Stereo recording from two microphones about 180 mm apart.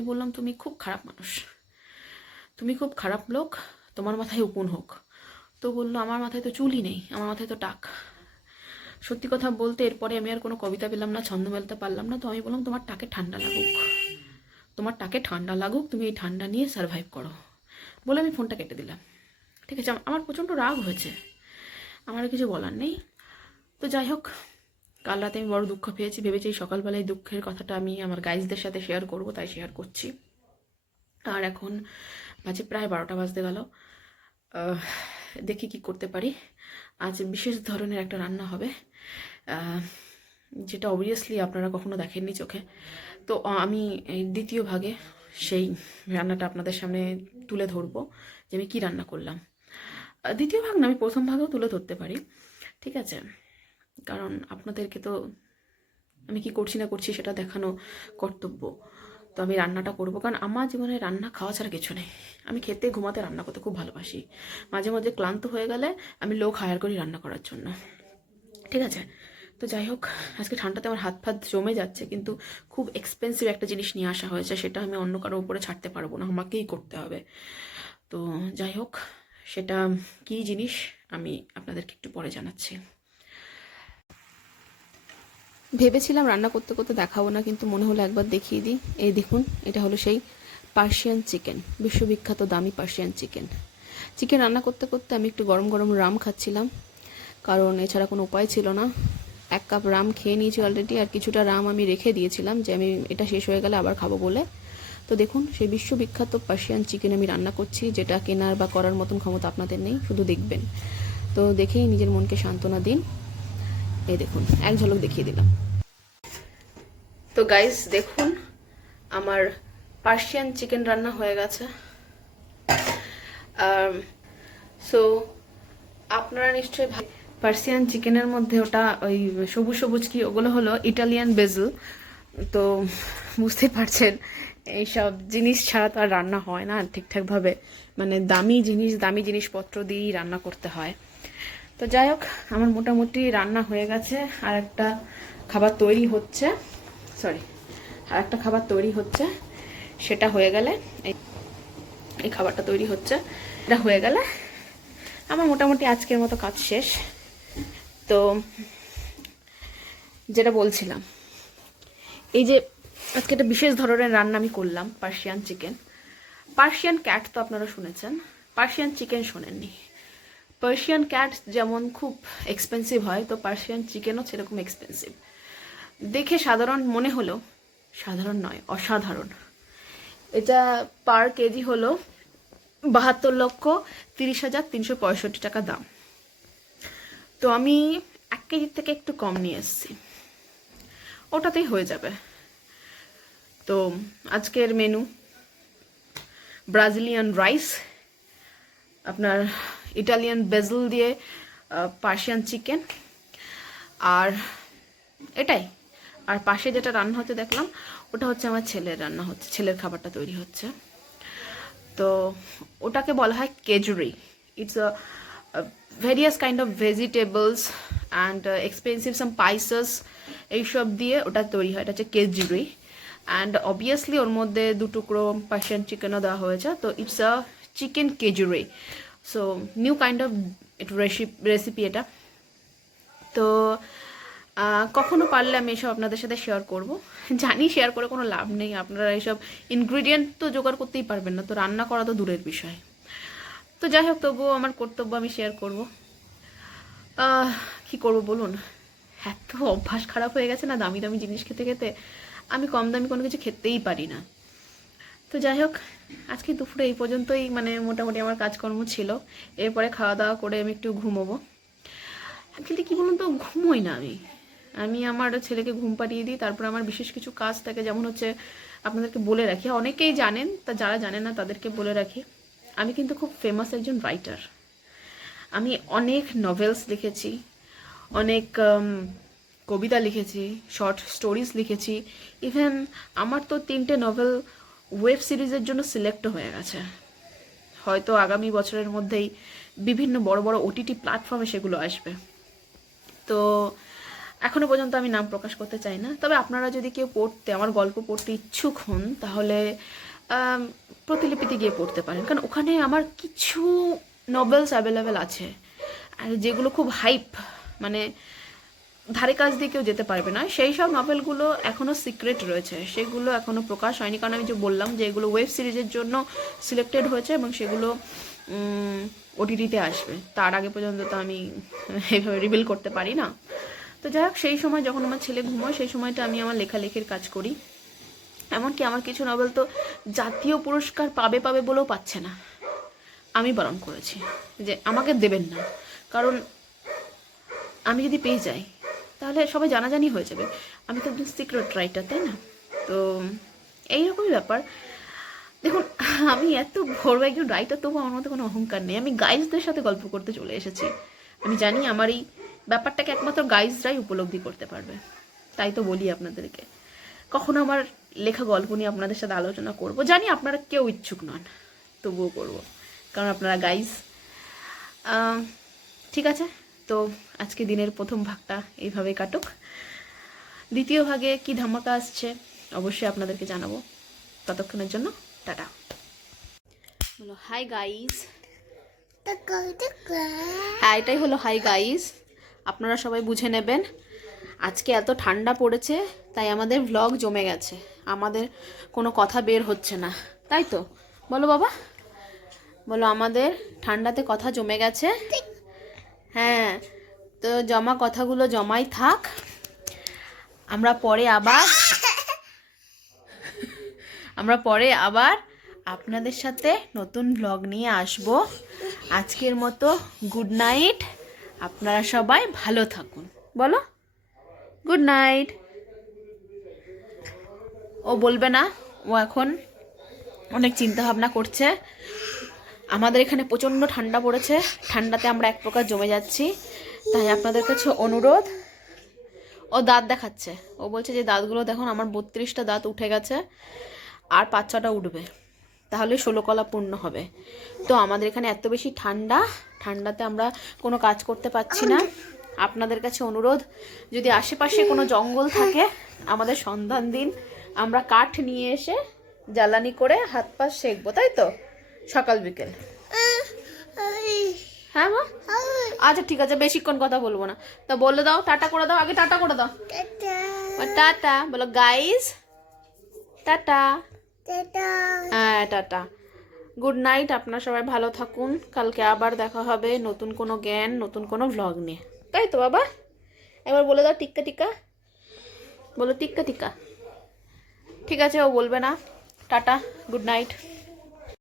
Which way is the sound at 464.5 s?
10° right (ahead or behind).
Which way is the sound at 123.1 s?
Centre (ahead or behind).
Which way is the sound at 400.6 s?
Centre (ahead or behind).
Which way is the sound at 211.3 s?
5° right (ahead or behind).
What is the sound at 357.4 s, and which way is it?
A child's voice, centre (ahead or behind).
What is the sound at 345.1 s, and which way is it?
A child's voice, 5° right (ahead or behind).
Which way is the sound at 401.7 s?
20° right (ahead or behind).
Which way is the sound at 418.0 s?
5° right (ahead or behind).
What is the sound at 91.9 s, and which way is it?
Speech, 55° left (ahead or behind).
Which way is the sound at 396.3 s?
10° left (ahead or behind).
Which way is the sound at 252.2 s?
Centre (ahead or behind).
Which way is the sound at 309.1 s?
Centre (ahead or behind).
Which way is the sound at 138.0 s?
35° right (ahead or behind).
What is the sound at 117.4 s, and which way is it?
A woman's voice, 5° right (ahead or behind).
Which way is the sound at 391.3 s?
5° right (ahead or behind).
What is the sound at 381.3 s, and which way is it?
A woman's voice, centre (ahead or behind).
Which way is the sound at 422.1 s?
10° right (ahead or behind).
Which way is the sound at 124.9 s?
5° right (ahead or behind).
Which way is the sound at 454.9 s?
5° left (ahead or behind).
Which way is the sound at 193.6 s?
Centre (ahead or behind).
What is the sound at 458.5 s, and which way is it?
Speech, 5° left (ahead or behind).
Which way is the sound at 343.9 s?
5° right (ahead or behind).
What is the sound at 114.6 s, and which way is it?
Speech, 45° left (ahead or behind).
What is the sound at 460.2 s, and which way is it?
Child singing, 15° right (ahead or behind).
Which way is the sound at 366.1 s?
Centre (ahead or behind).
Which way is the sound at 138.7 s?
10° right (ahead or behind).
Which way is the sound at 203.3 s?
Centre (ahead or behind).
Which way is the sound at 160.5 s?
15° right (ahead or behind).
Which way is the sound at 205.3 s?
Centre (ahead or behind).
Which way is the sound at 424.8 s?
Centre (ahead or behind).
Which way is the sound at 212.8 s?
Centre (ahead or behind).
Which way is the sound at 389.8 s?
5° right (ahead or behind).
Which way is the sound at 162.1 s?
35° right (ahead or behind).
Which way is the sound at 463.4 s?
5° left (ahead or behind).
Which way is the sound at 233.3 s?
5° right (ahead or behind).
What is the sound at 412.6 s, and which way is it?
Speech, 5° left (ahead or behind).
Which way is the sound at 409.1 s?
15° left (ahead or behind).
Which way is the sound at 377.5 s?
Centre (ahead or behind).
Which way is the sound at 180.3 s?
20° right (ahead or behind).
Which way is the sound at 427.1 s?
Centre (ahead or behind).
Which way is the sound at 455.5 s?
20° right (ahead or behind).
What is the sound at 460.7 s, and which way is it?
Speech, 5° left (ahead or behind).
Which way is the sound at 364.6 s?
5° right (ahead or behind).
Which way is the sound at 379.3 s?
25° right (ahead or behind).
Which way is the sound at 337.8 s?
Centre (ahead or behind).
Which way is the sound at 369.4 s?
5° right (ahead or behind).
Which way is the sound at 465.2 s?
5° left (ahead or behind).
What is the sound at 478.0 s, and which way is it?
Speech, 5° right (ahead or behind).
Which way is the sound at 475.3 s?
10° right (ahead or behind).